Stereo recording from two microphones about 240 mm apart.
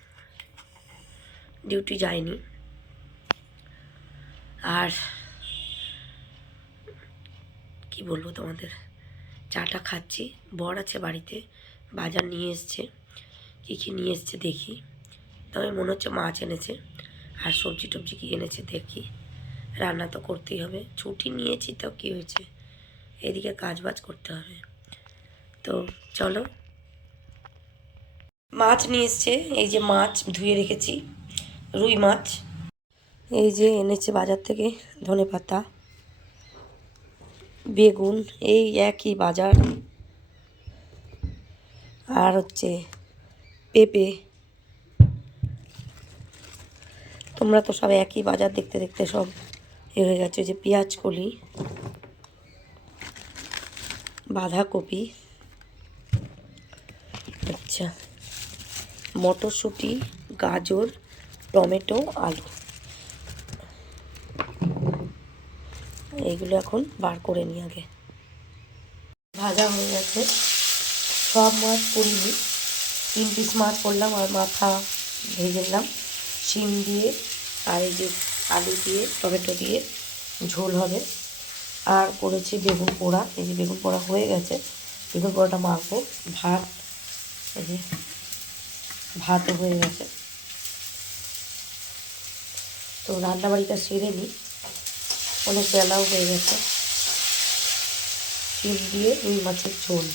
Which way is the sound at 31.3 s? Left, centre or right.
Centre.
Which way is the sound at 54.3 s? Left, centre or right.
Centre.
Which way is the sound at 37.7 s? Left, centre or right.
Centre.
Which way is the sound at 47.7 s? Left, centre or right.
Centre.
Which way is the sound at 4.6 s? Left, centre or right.
Centre.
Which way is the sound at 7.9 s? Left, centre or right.
Centre.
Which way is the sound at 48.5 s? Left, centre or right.
Right.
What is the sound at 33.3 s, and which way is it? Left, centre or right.
Speech, centre.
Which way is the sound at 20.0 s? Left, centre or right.
Centre.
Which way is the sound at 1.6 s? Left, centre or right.
Centre.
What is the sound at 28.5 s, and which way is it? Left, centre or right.
Speech, centre.